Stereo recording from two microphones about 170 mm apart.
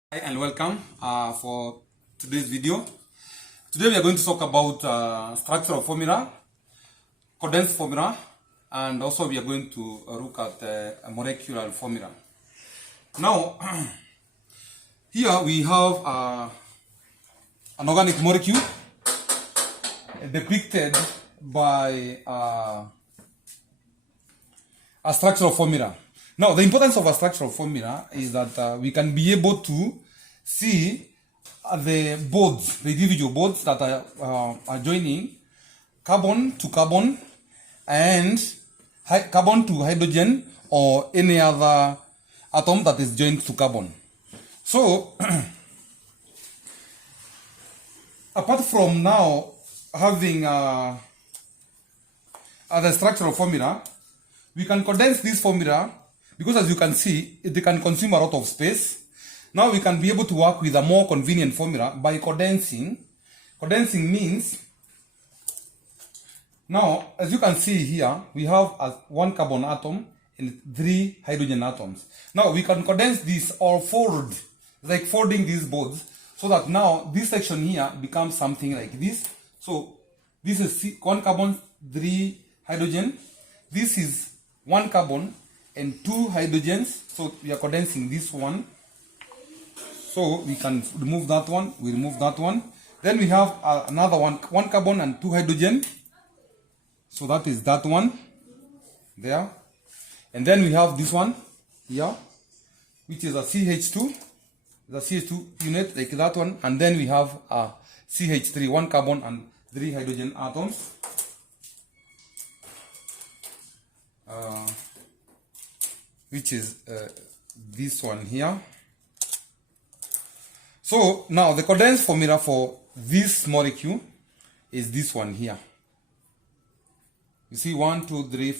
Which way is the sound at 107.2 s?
50° right (ahead or behind).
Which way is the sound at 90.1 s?
35° right (ahead or behind).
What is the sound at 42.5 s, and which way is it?
Speech, 30° right (ahead or behind).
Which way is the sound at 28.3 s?
40° right (ahead or behind).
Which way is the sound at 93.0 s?
50° right (ahead or behind).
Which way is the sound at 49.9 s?
60° right (ahead or behind).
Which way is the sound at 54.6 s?
60° right (ahead or behind).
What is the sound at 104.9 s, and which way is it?
Speech, 55° right (ahead or behind).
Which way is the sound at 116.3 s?
55° right (ahead or behind).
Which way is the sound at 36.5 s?
40° right (ahead or behind).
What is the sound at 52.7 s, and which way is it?
Speech, 60° right (ahead or behind).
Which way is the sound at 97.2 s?
35° right (ahead or behind).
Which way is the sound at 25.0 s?
35° right (ahead or behind).